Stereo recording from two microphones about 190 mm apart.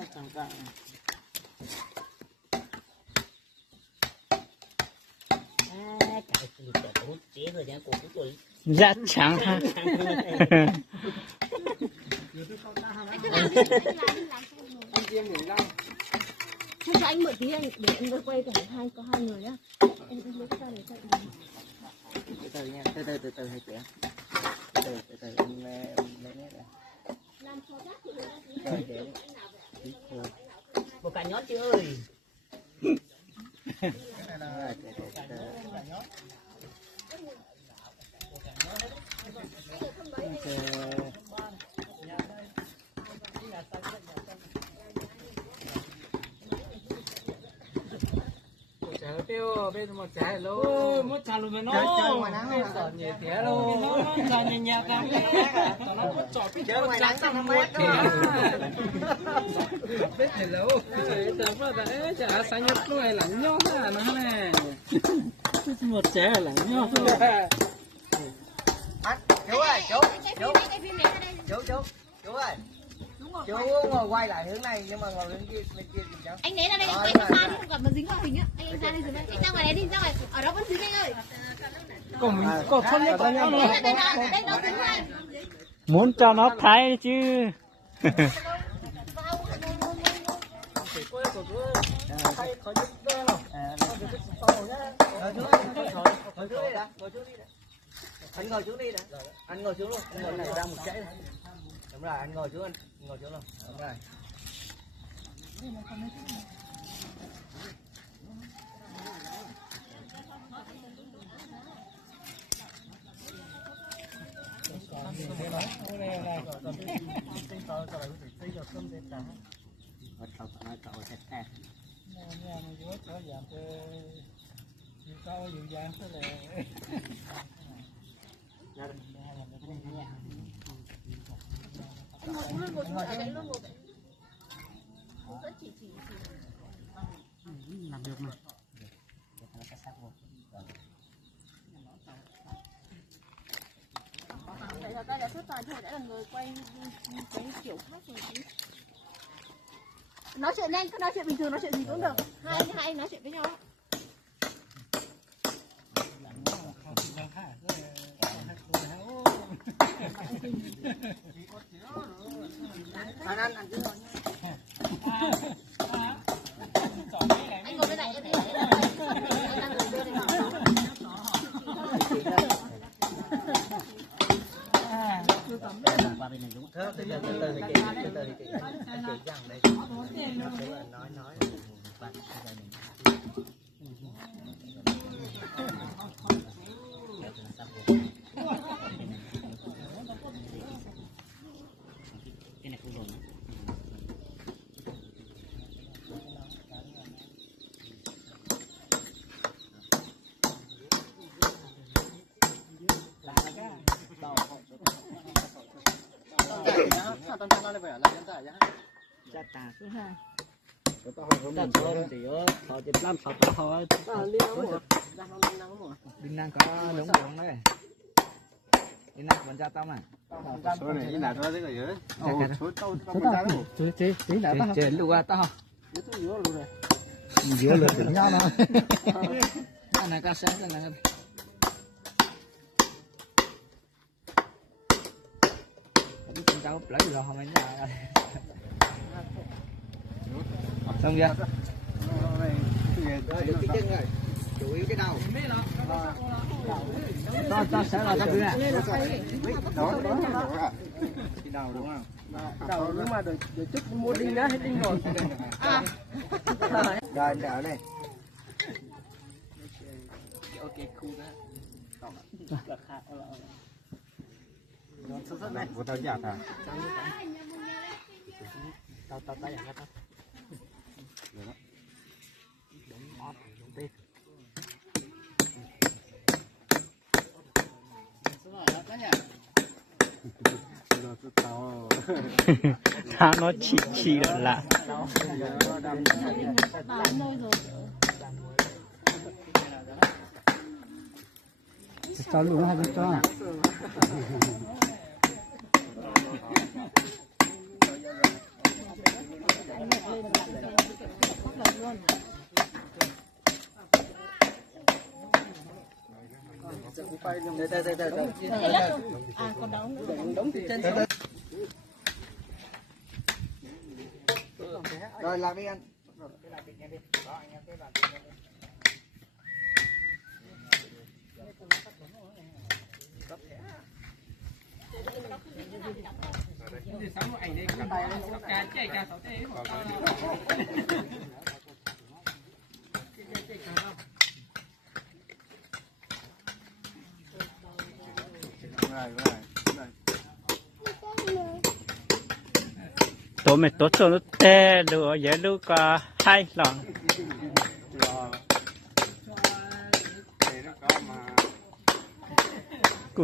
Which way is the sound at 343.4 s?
5° right (ahead or behind).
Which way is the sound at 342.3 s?
40° left (ahead or behind).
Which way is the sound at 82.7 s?
25° right (ahead or behind).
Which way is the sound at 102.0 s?
25° right (ahead or behind).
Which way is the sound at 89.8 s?
20° left (ahead or behind).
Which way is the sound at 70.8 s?
50° left (ahead or behind).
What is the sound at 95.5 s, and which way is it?
Speech, 10° left (ahead or behind).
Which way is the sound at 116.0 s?
40° left (ahead or behind).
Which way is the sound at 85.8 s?
20° right (ahead or behind).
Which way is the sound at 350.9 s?
Centre (ahead or behind).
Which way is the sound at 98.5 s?
30° right (ahead or behind).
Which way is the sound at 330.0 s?
45° left (ahead or behind).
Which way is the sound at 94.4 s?
15° left (ahead or behind).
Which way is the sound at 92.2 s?
20° left (ahead or behind).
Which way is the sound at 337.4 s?
45° left (ahead or behind).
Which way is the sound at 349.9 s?
20° right (ahead or behind).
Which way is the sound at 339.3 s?
5° left (ahead or behind).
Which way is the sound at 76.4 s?
35° left (ahead or behind).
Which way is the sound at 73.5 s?
10° right (ahead or behind).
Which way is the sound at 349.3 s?
50° left (ahead or behind).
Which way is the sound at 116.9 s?
40° left (ahead or behind).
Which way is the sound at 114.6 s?
45° left (ahead or behind).